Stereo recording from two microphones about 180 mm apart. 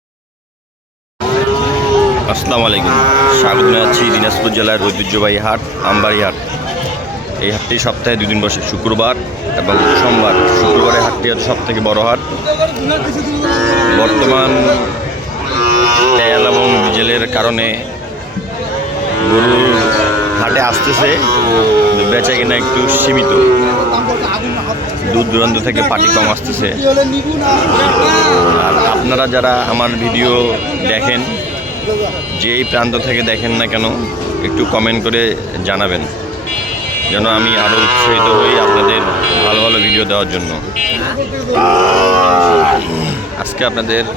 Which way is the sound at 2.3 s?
5° right (ahead or behind).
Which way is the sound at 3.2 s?
10° right (ahead or behind).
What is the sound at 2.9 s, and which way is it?
Speech, 25° right (ahead or behind).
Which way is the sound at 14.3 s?
10° right (ahead or behind).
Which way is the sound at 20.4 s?
15° right (ahead or behind).